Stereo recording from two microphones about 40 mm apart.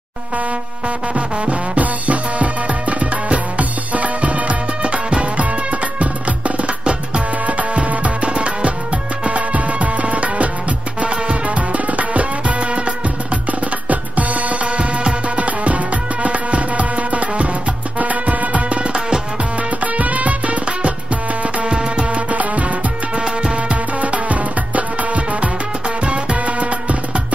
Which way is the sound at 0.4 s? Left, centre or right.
Right.